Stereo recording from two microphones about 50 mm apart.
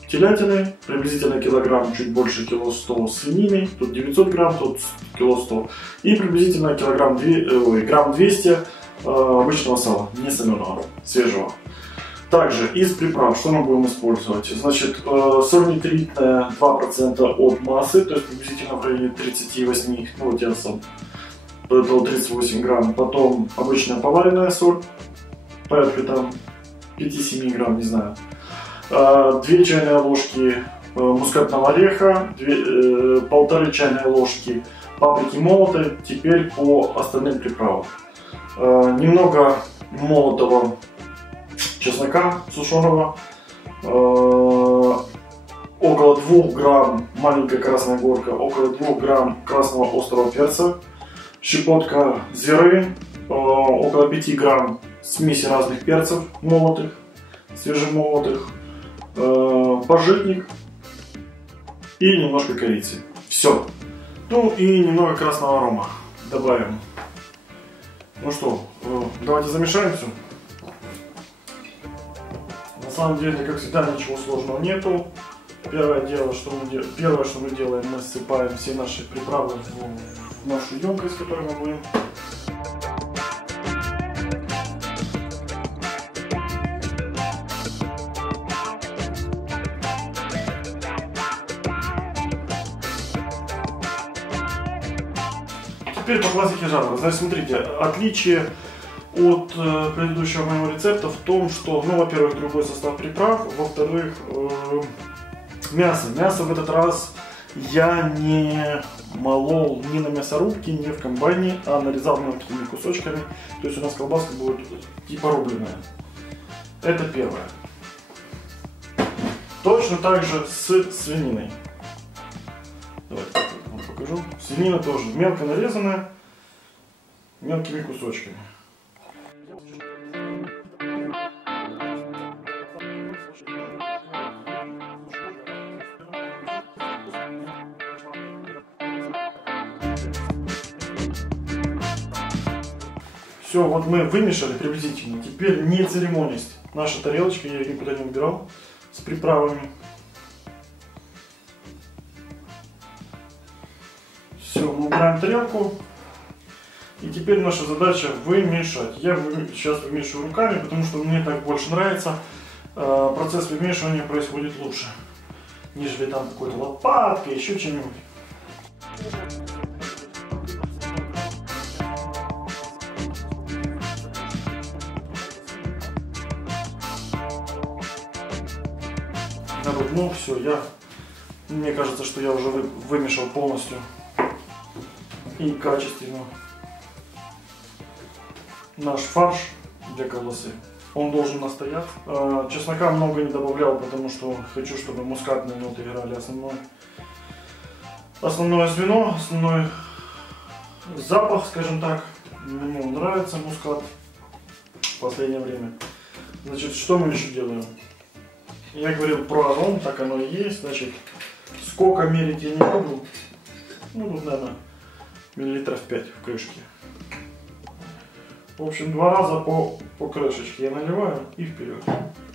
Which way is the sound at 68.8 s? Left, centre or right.
Centre.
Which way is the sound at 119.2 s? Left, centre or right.
Centre.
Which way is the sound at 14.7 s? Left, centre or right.
Centre.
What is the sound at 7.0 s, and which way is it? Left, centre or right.
A man's voice, centre.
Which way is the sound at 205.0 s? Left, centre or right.
Centre.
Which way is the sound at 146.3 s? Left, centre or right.
Centre.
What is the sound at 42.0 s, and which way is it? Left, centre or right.
Speech, centre.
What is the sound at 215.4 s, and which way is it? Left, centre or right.
Speech, centre.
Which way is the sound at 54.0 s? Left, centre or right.
Left.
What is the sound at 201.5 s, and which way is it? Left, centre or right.
Speech, centre.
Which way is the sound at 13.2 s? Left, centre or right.
Left.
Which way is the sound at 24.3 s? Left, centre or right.
Left.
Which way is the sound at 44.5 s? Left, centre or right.
Centre.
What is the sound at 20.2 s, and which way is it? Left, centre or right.
A man's voice, centre.